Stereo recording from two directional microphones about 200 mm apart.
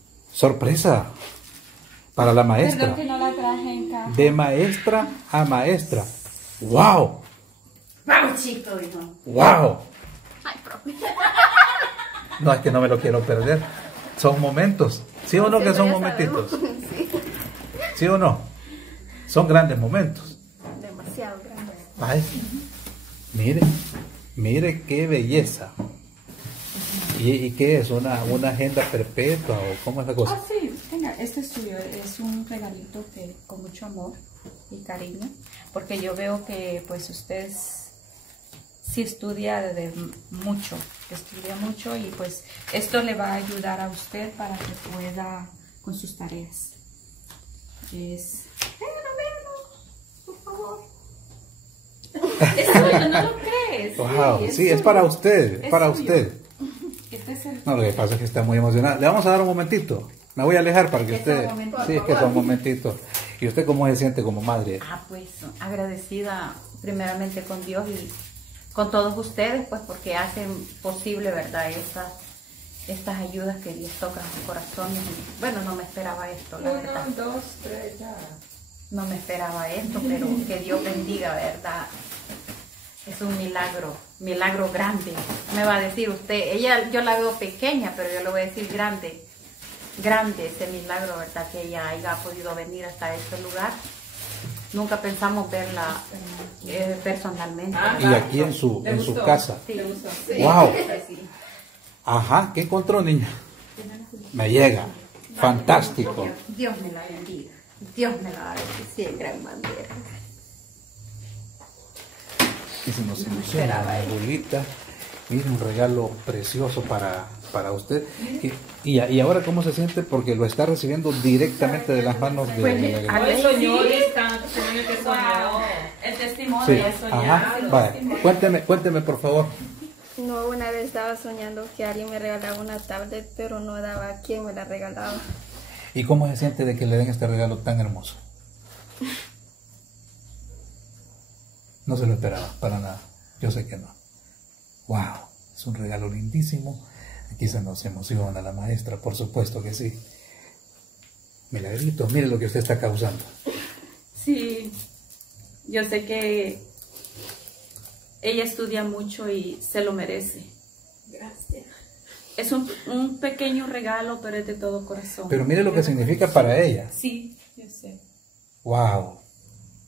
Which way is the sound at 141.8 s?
15° right (ahead or behind).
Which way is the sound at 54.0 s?
15° right (ahead or behind).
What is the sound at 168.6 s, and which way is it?
Speech, 10° right (ahead or behind).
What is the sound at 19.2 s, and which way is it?
Speech, 10° right (ahead or behind).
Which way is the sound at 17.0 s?
15° right (ahead or behind).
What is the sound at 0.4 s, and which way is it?
Speech, 10° right (ahead or behind).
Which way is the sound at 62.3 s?
10° right (ahead or behind).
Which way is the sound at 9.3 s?
5° right (ahead or behind).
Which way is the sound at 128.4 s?
20° right (ahead or behind).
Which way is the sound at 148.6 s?
20° right (ahead or behind).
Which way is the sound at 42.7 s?
Centre (ahead or behind).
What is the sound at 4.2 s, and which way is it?
Speech, 10° right (ahead or behind).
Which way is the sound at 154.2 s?
5° left (ahead or behind).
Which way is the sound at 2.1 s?
10° right (ahead or behind).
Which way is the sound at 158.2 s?
5° left (ahead or behind).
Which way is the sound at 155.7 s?
10° left (ahead or behind).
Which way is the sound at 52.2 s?
10° right (ahead or behind).